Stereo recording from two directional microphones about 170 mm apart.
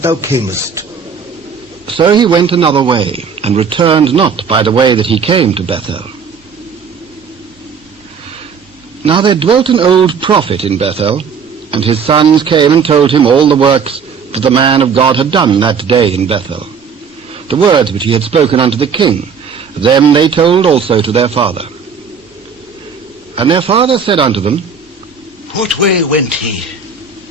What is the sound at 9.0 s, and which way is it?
A man's voice, 30° right (ahead or behind).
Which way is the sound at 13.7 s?
35° right (ahead or behind).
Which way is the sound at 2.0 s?
25° right (ahead or behind).